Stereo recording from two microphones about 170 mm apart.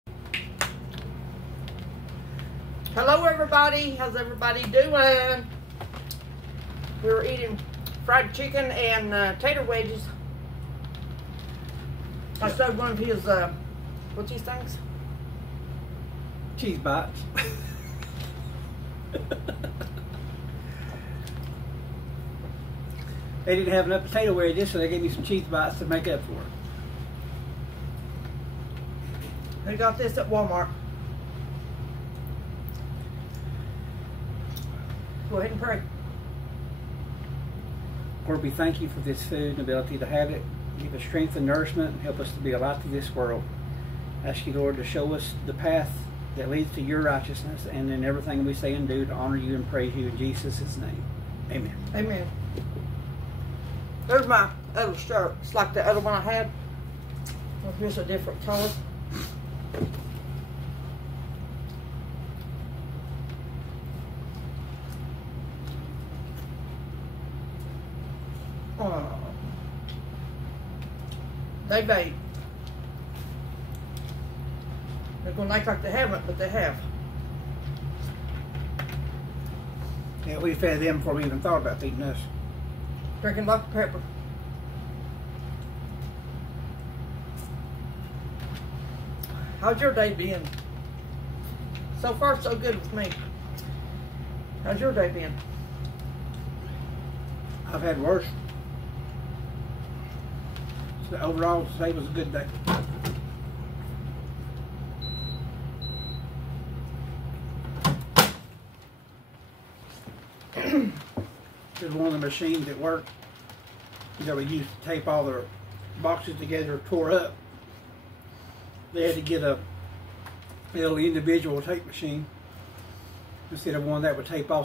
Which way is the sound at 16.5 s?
10° left (ahead or behind).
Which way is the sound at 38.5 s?
10° left (ahead or behind).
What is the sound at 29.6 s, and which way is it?
Speech, 20° right (ahead or behind).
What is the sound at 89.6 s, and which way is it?
Speech, 20° right (ahead or behind).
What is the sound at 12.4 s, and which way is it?
A woman's voice, 15° right (ahead or behind).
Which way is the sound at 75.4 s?
20° right (ahead or behind).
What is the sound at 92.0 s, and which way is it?
Speech, 25° right (ahead or behind).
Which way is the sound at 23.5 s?
10° left (ahead or behind).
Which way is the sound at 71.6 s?
20° right (ahead or behind).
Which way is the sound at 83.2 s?
20° right (ahead or behind).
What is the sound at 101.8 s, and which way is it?
Speech, 10° left (ahead or behind).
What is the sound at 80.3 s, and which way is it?
Speech, 10° left (ahead or behind).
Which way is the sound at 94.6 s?
15° right (ahead or behind).